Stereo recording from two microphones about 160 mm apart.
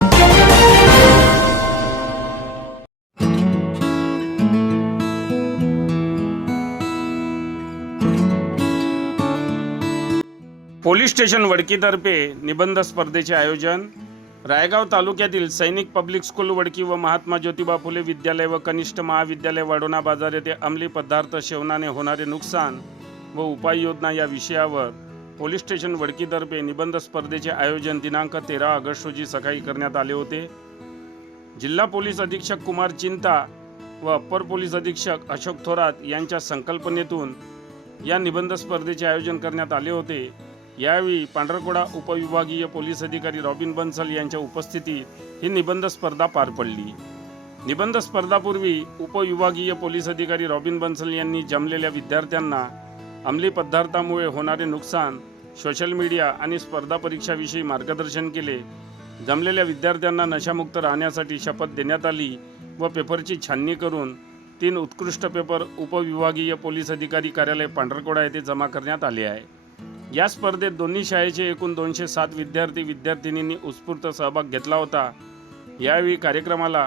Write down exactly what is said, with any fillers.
Police station वडकीतर्फे निबंध स्पर्धेचे आयोजन. रायगाव तालुक्यातील सैनिक पब्लिक स्कूल वडकी व महात्मा ज्योतिबा फुले विद्यालय व कनिष्ठ महाविद्यालय वाढोणा बाजार येथे अंमली पदार्थ सेवनाने होणारे नुकसान व उपाययोजना या विषयावर पोलीस स्टेशन वडकीतर्फे निबंध स्पर्धेचे आयोजन दिनांक तेरा ऑगस्ट रोजी सकाळी करण्यात आले होते. जिल्हा पोलीस अधीक्षक कुमार चिंता व अप्पर पोलीस अधीक्षक अशोक थोरात यांच्या संकल्पनेतून या निबंध स्पर्धेचे आयोजन करण्यात आले होते. यावेळी पांढरकोडा उपविभागीय पोलीस अधिकारी रॉबिन बन्सल यांच्या उपस्थितीत ही निबंध स्पर्धा पार पडली. निबंध स्पर्धापूर्वी उपविभागीय पोलीस अधिकारी रॉबिन बन्सल यांनी जमलेल्या विद्यार्थ्यांना अंमली पदार्थामुळे होणारे नुकसान, सोशल मीडिया आणि स्पर्धा परीक्षाविषयी मार्गदर्शन केले. जमलेल्या विद्यार्थ्यांना नशामुक्त राहण्यासाठी शपथ देण्यात आली व पेपरची छाननी करून तीन उत्कृष्ट पेपर उपविभागीय पोलीस अधिकारी कार्यालय पांढरकोडा येथे जमा करण्यात आले आहे. या स्पर्धेत दोन्ही शाळेचे एकूण दोनशे सात विद्यार्थी विद्यार्थिनींनी उत्स्फूर्त सहभाग घेतला होता. यावेळी कार्यक्रमाला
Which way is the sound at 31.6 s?
25° right (ahead or behind).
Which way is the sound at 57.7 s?
25° right (ahead or behind).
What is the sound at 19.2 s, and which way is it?
A man's voice, 30° right (ahead or behind).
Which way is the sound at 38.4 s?
25° right (ahead or behind).